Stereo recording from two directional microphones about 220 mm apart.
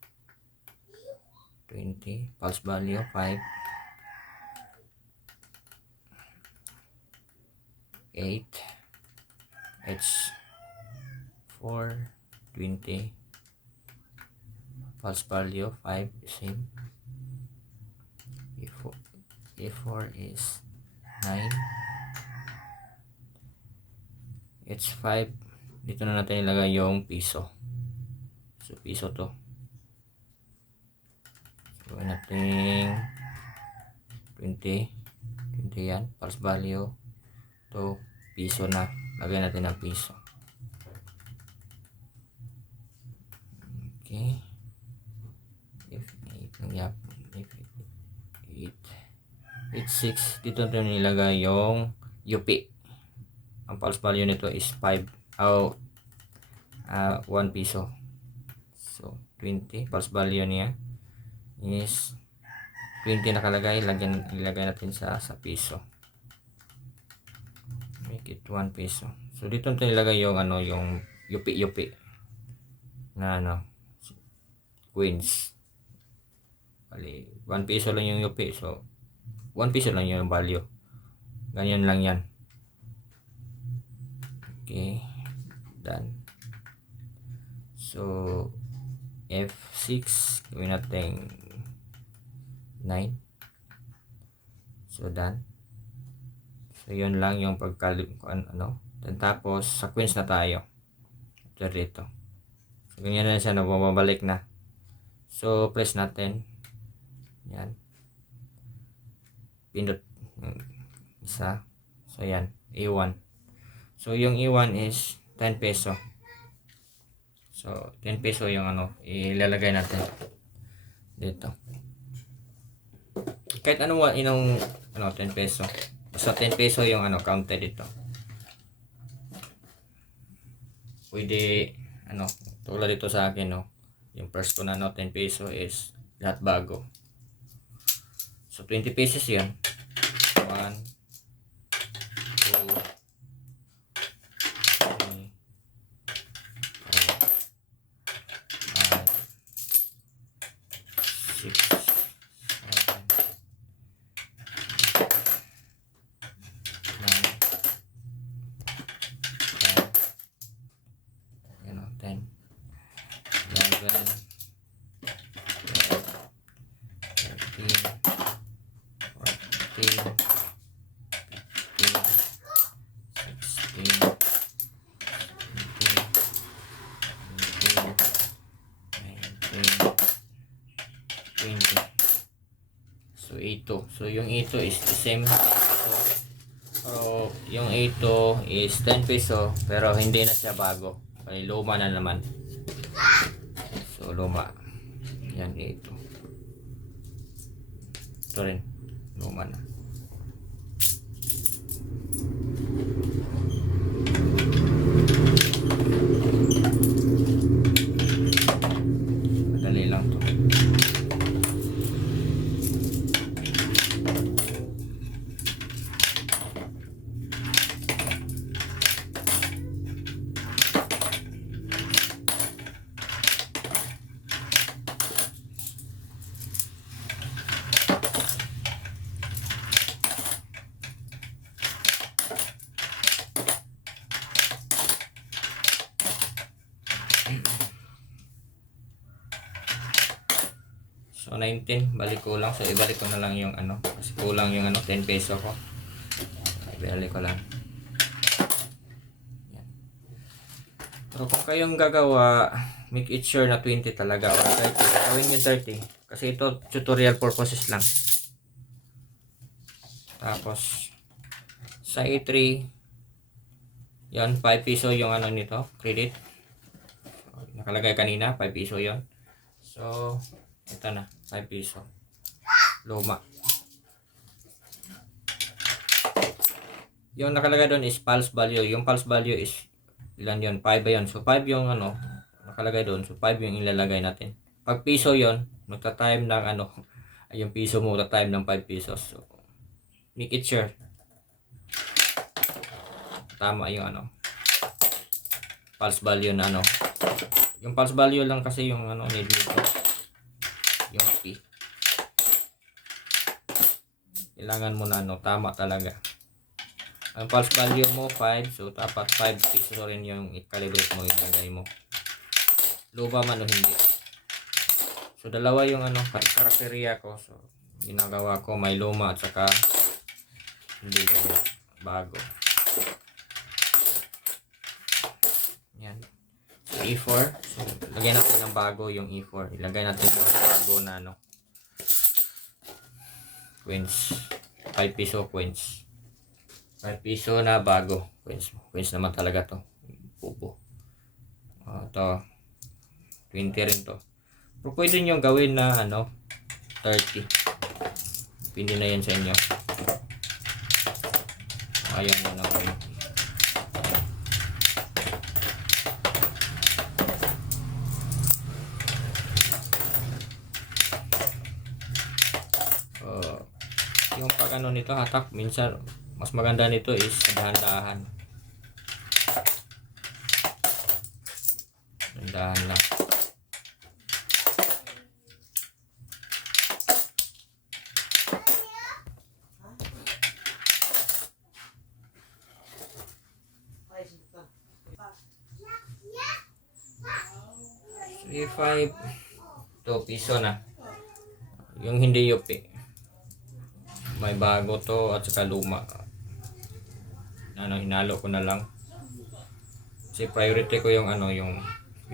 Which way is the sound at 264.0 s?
25° left (ahead or behind).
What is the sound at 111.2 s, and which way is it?
Speech, 20° left (ahead or behind).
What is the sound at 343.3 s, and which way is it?
Speech, 30° left (ahead or behind).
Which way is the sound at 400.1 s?
30° left (ahead or behind).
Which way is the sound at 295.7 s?
25° left (ahead or behind).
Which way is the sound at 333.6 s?
25° left (ahead or behind).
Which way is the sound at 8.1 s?
20° left (ahead or behind).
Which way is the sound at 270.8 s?
35° left (ahead or behind).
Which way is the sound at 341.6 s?
30° left (ahead or behind).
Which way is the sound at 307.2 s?
20° left (ahead or behind).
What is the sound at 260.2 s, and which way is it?
Speech, 25° left (ahead or behind).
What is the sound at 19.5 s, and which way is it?
Speech, 20° left (ahead or behind).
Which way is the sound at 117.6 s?
35° left (ahead or behind).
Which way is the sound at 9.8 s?
20° left (ahead or behind).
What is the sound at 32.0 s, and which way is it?
Speech, 20° left (ahead or behind).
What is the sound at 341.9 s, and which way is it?
Speech, 30° left (ahead or behind).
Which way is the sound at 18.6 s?
20° left (ahead or behind).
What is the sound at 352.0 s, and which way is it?
Speech, 25° left (ahead or behind).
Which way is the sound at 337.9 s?
25° left (ahead or behind).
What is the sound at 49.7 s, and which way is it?
Speech, 20° left (ahead or behind).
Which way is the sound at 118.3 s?
35° left (ahead or behind).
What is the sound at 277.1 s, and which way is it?
Speech, 25° left (ahead or behind).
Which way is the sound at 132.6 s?
25° left (ahead or behind).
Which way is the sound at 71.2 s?
20° left (ahead or behind).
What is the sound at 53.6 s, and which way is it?
Speech, 20° left (ahead or behind).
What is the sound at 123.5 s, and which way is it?
Speech, 30° left (ahead or behind).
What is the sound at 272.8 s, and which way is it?
Speech, 20° left (ahead or behind).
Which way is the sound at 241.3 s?
30° left (ahead or behind).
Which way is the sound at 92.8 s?
20° left (ahead or behind).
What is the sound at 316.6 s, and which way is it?
Speech, 10° left (ahead or behind).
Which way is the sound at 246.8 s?
25° left (ahead or behind).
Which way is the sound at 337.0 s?
45° left (ahead or behind).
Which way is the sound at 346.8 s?
25° left (ahead or behind).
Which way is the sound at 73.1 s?
20° left (ahead or behind).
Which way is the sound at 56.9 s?
20° left (ahead or behind).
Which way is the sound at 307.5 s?
25° left (ahead or behind).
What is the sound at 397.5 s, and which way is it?
Speech, 25° left (ahead or behind).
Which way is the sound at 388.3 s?
35° left (ahead or behind).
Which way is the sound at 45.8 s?
20° left (ahead or behind).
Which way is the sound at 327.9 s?
20° left (ahead or behind).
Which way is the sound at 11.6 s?
20° left (ahead or behind).